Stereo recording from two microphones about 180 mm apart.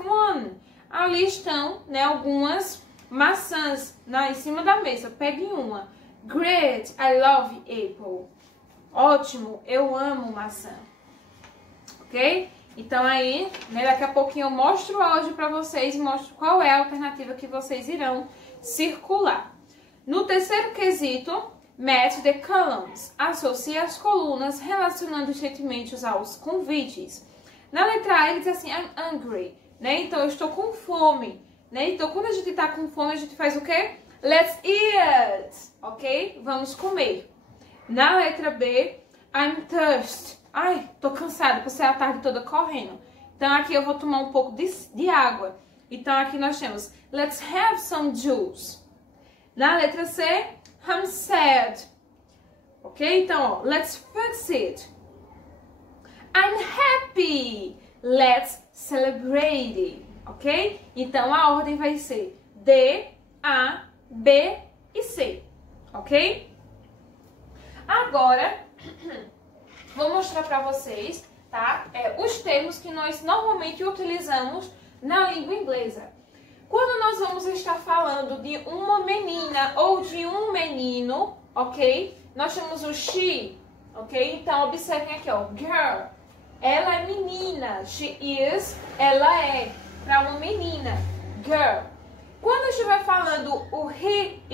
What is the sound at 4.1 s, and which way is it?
A woman's voice, centre (ahead or behind).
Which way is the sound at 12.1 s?
Centre (ahead or behind).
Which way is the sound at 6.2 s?
Centre (ahead or behind).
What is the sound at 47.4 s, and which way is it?
A woman's voice, 5° left (ahead or behind).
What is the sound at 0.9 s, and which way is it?
A woman's voice, centre (ahead or behind).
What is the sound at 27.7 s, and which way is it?
A woman's voice, centre (ahead or behind).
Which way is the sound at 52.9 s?
Centre (ahead or behind).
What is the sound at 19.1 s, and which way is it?
A woman's voice, 5° right (ahead or behind).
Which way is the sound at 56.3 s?
Centre (ahead or behind).